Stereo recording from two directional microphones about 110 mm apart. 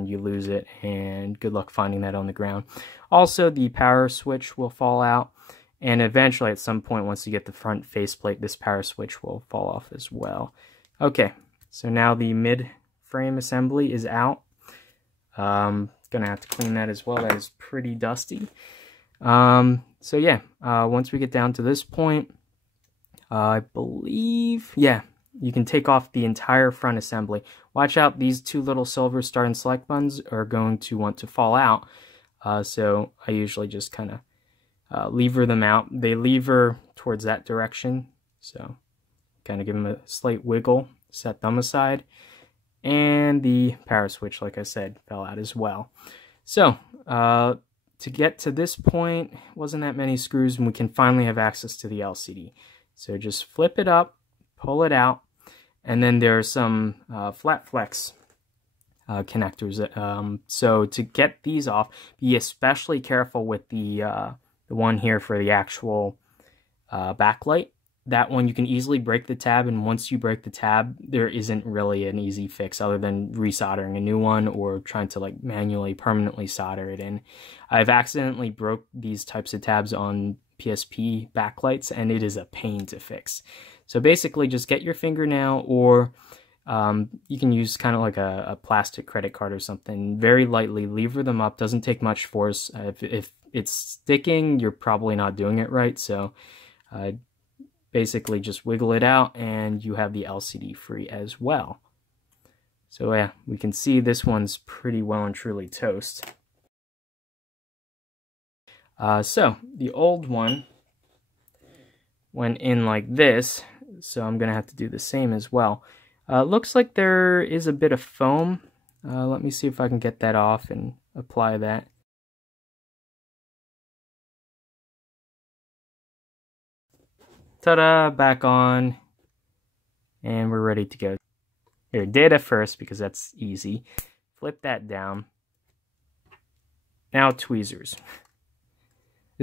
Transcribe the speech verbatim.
you lose it, and good luck finding that on the ground. Also, the power switch will fall out, and eventually at some point once you get the front faceplate, this power switch will fall off as well. Okay, so now the mid frame assembly is out. Um, gonna have to clean that as well. That is pretty dusty. Um, so yeah, uh, once we get down to this point, uh, I believe, yeah, you can take off the entire front assembly. Watch out, these two little silver start and select buttons are going to want to fall out. Uh, so I usually just kind of uh, lever them out. They lever towards that direction, so kind of give them a slight wiggle, set them aside. And the power switch, like I said, fell out as well. So, uh, to get to this point, wasn't that many screws, and we can finally have access to the L C D. So just flip it up, pull it out, and then there are some uh, flat flex uh, connectors. Um, so to get these off, be especially careful with the, uh, the one here for the actual uh, backlight. That one, you can easily break the tab, and once you break the tab, there isn't really an easy fix other than resoldering a new one or trying to like manually permanently solder it in. I've accidentally broke these types of tabs on P S P backlights, and it is a pain to fix. So basically just get your fingernail, or um, you can use kind of like a, a plastic credit card or something, very lightly lever them up. Doesn't take much force. Uh, if, if it's sticking, you're probably not doing it right. So uh, basically just wiggle it out and you have the L C D free as well. So yeah, we can see this one's pretty well and truly toast. Uh, so the old one went in like this, so I'm gonna have to do the same as well. Uh, looks like there is a bit of foam. Uh, let me see if I can get that off and apply that. Ta-da, back on, and we're ready to go. Here, data first, because that's easy. Flip that down. Now tweezers.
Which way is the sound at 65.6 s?
40° left (ahead or behind).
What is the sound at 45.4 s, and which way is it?
Speech, 45° left (ahead or behind).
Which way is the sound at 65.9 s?
30° left (ahead or behind).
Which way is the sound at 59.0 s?
40° left (ahead or behind).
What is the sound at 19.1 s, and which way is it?
Speech, 30° left (ahead or behind).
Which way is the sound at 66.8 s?
40° left (ahead or behind).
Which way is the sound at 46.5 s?
45° left (ahead or behind).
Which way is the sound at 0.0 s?
25° left (ahead or behind).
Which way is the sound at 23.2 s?
30° left (ahead or behind).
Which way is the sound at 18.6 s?
40° left (ahead or behind).